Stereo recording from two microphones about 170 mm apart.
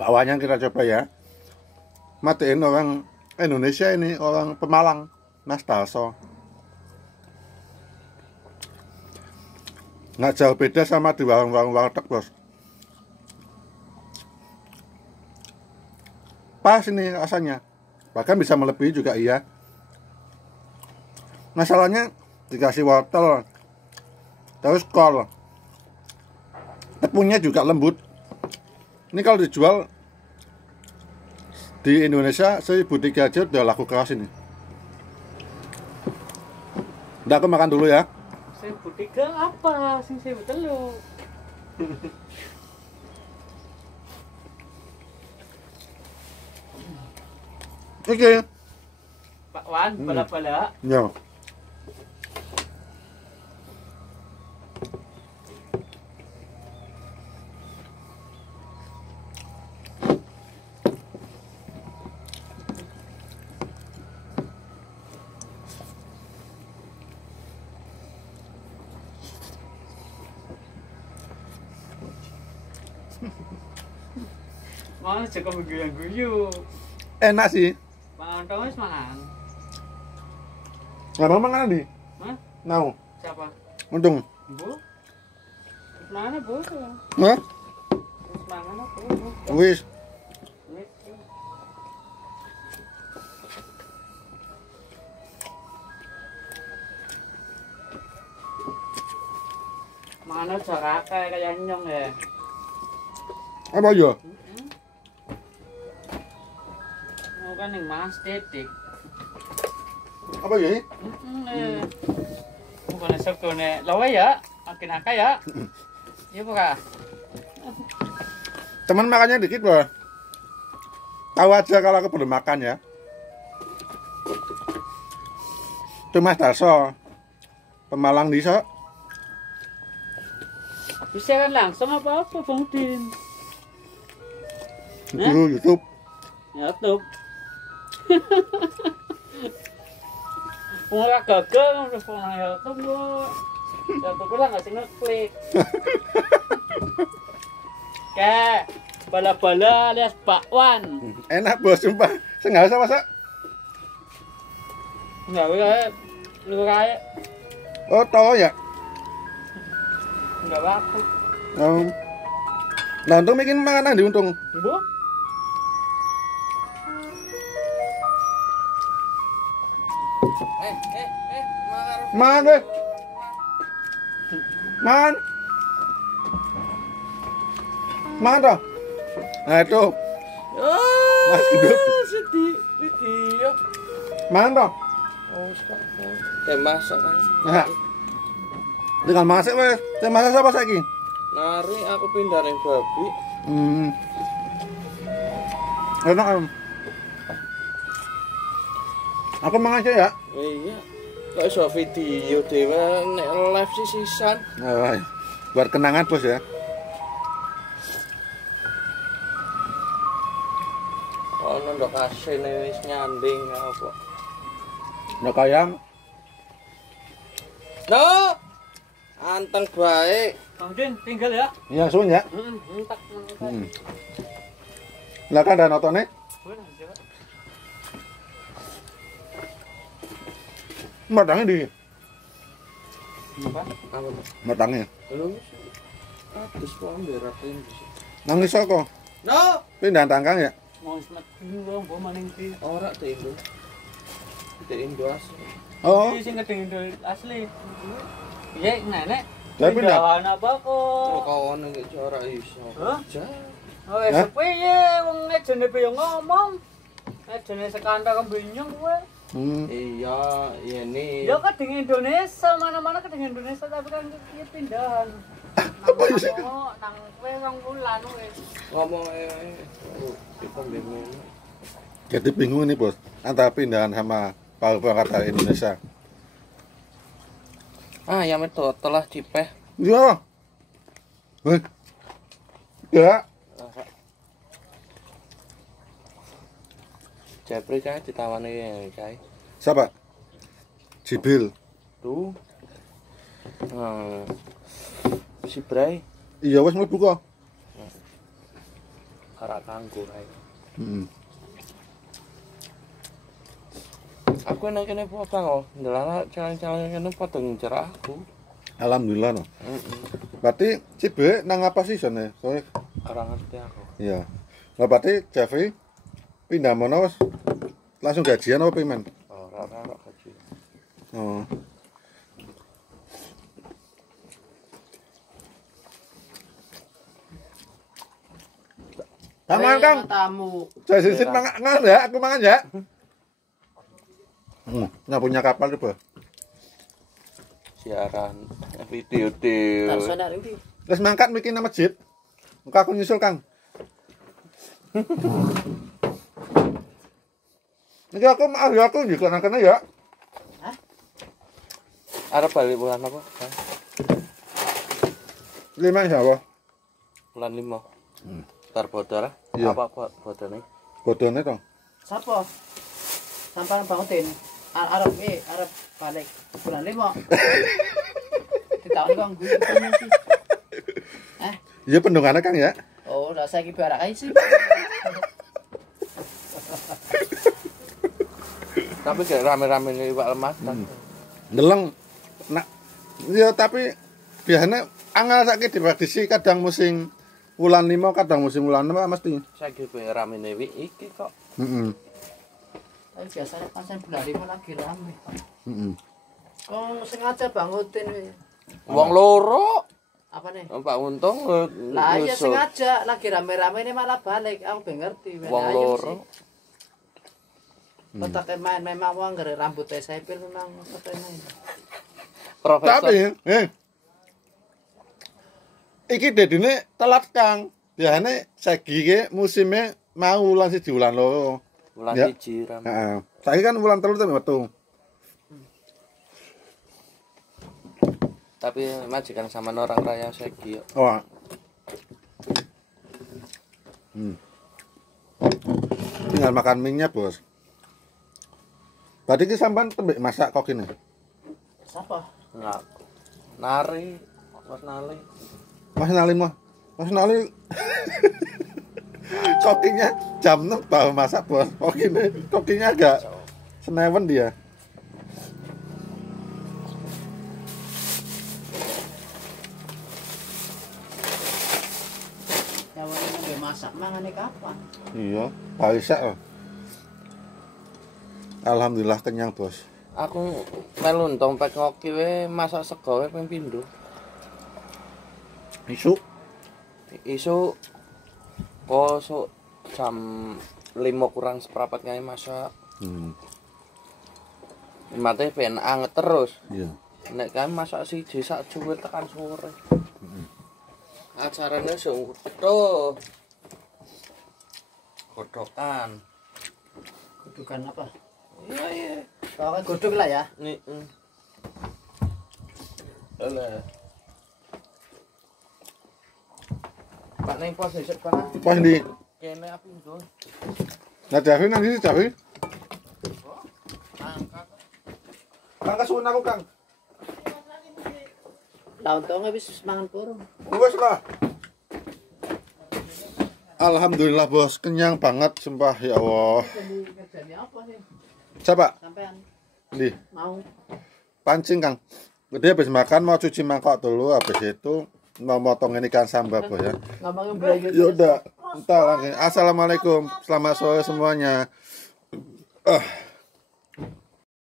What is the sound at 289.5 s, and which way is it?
Speech, 15° right (ahead or behind).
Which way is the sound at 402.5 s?
25° right (ahead or behind).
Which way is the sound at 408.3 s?
25° right (ahead or behind).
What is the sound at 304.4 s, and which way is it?
Speech, 5° right (ahead or behind).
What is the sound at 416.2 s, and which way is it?
Speech, 5° left (ahead or behind).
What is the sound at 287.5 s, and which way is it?
Speech, centre (ahead or behind).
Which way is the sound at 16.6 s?
15° right (ahead or behind).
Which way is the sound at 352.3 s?
Centre (ahead or behind).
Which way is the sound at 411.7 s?
Centre (ahead or behind).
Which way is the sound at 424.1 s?
20° right (ahead or behind).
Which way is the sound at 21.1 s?
15° right (ahead or behind).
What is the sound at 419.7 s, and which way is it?
Speech, 20° right (ahead or behind).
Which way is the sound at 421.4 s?
Centre (ahead or behind).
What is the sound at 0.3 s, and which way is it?
Speech, centre (ahead or behind).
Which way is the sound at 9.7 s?
15° right (ahead or behind).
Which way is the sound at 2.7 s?
20° right (ahead or behind).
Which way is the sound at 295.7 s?
15° right (ahead or behind).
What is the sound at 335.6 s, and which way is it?
Speech, 5° left (ahead or behind).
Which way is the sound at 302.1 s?
10° right (ahead or behind).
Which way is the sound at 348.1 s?
5° left (ahead or behind).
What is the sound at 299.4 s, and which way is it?
Speech, 10° right (ahead or behind).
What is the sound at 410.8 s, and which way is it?
Speech, 10° right (ahead or behind).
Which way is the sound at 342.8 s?
5° left (ahead or behind).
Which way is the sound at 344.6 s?
5° right (ahead or behind).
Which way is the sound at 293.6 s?
10° right (ahead or behind).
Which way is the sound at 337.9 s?
Centre (ahead or behind).